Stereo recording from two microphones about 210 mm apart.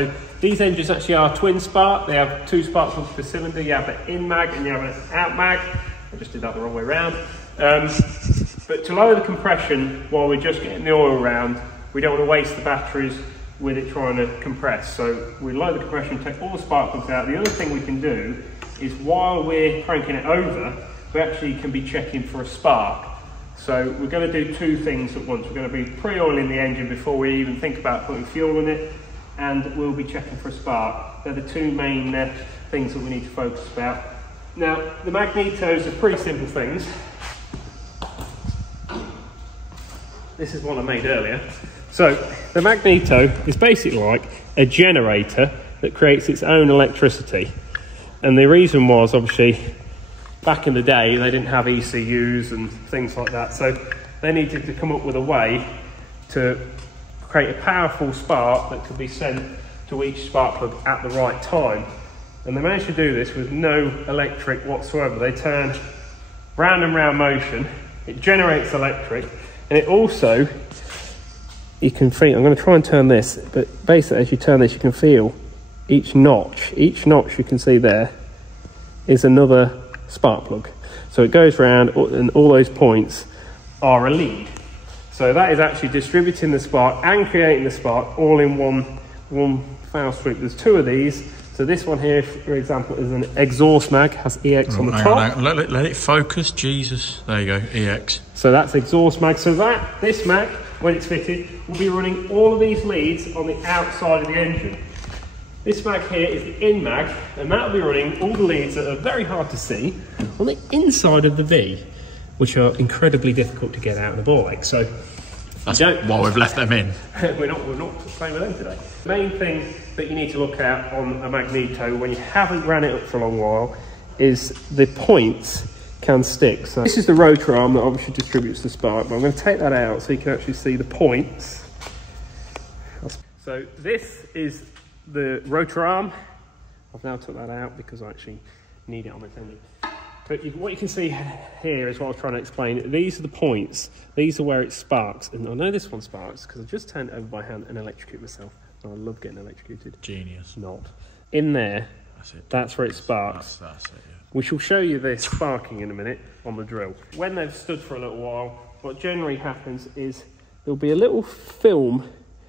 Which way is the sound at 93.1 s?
15° right (ahead or behind).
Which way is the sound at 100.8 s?
5° right (ahead or behind).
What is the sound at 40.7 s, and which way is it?
A man's voice, 10° right (ahead or behind).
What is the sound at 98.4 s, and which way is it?
Speech, 25° right (ahead or behind).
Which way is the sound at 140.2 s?
25° right (ahead or behind).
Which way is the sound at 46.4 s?
30° right (ahead or behind).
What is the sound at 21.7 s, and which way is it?
A man's voice, 5° right (ahead or behind).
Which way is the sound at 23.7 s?
10° right (ahead or behind).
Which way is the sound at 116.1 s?
Centre (ahead or behind).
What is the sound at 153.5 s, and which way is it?
Speech, 10° right (ahead or behind).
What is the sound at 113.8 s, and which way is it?
A man's voice, 35° right (ahead or behind).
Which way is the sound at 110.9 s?
40° right (ahead or behind).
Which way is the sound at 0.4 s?
30° right (ahead or behind).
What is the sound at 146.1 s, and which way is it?
Speech, 15° right (ahead or behind).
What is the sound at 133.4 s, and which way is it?
A man's voice, 5° right (ahead or behind).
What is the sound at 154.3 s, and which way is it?
A man's voice, 25° right (ahead or behind).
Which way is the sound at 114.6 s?
45° right (ahead or behind).